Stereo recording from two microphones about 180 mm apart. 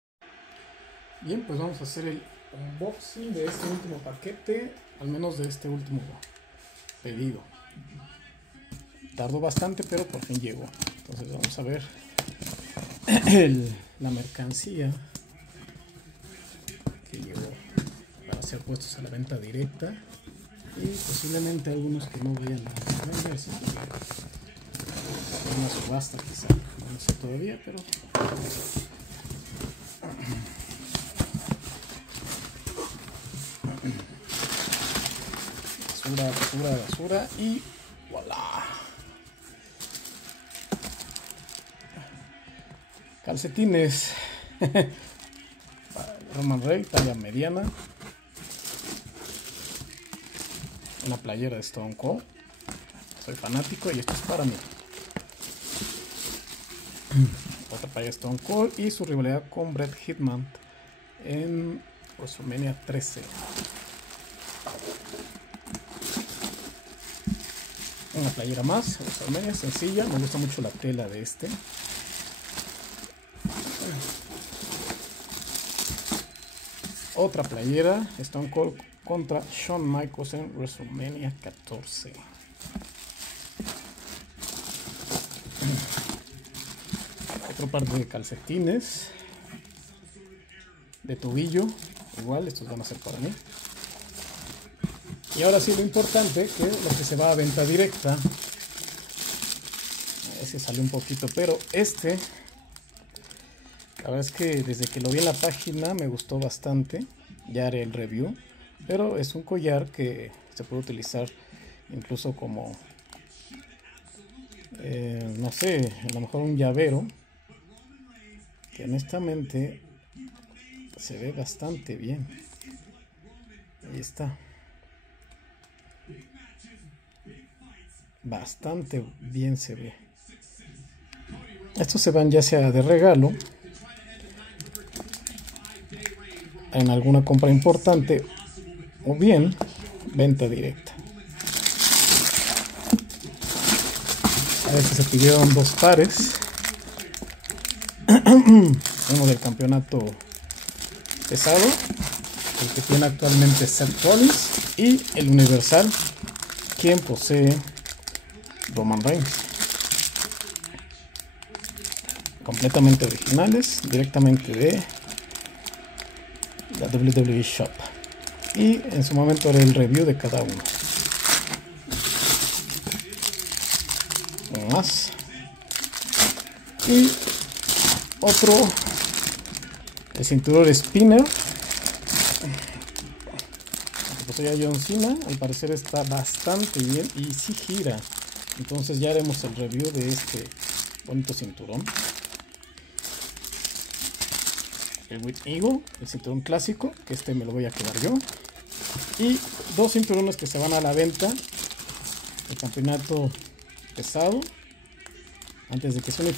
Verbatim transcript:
Bien, pues vamos a hacer el unboxing de este último paquete, al menos de este último pedido. Tardó bastante, pero por fin llegó. Entonces vamos a ver el, la mercancía que llegó para ser puestos a la venta directa y posiblemente algunos que no vayan a venderse. Una subasta quizá, no sé todavía, pero basura, basura, basura y voilà. Calcetines Roman Reigns, talla mediana. Una playera de Stone Cold. Soy fanático y esto es para mí. Otra playera de Stone Cold y su rivalidad con Bret Hitman en WrestleMania trece. Una playera más, WrestleMania, sencilla. Me gusta mucho la tela de este. Otra playera, Stone Cold contra Shawn Michaels en WrestleMania catorce. Otro par de calcetines de tobillo, igual, estos van a ser para mí. Y ahora sí lo importante, que es lo que se va a venta directa. Ese salió un poquito, pero este, la verdad es que desde que lo vi en la página me gustó bastante. Ya haré el review, pero es un collar que se puede utilizar incluso como, eh, no sé, a lo mejor un llavero, que honestamente se ve bastante bien. Ahí está. Bastante bien se ve. Estos se van ya sea de regalo en alguna compra importante o bien venta directa. A veces se pidieron dos pares. Uno del campeonato pesado, el que tiene actualmente Seth Rollins, y el universal, quien posee Roman Reigns. Completamente originales, directamente de la W W E Shop. Y en su momento haré el review de cada uno. Más. Y otro, el cinturón spinner. Pues ya John Cena, al parecer está bastante bien y sí gira. Entonces ya haremos el review de este bonito cinturón. El With Eagle, el cinturón clásico, que este me lo voy a quedar yo. Y dos cinturones que se van a la venta. El campeonato pesado, antes de que se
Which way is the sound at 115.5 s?
50° left (ahead or behind).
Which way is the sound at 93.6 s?
30° left (ahead or behind).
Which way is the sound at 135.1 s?
30° left (ahead or behind).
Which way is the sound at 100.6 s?
50° left (ahead or behind).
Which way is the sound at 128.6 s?
45° left (ahead or behind).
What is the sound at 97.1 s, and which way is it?
Speech, 55° left (ahead or behind).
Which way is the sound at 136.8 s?
30° left (ahead or behind).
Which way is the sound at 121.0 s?
45° left (ahead or behind).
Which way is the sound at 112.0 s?
45° left (ahead or behind).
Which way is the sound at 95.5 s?
75° left (ahead or behind).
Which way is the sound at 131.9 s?
45° left (ahead or behind).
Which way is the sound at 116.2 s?
40° left (ahead or behind).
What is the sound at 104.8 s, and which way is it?
Speech, 30° left (ahead or behind).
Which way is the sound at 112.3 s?
30° left (ahead or behind).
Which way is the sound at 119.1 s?
45° left (ahead or behind).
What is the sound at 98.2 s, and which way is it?
Crumpling, 25° left (ahead or behind).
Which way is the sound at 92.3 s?
45° left (ahead or behind).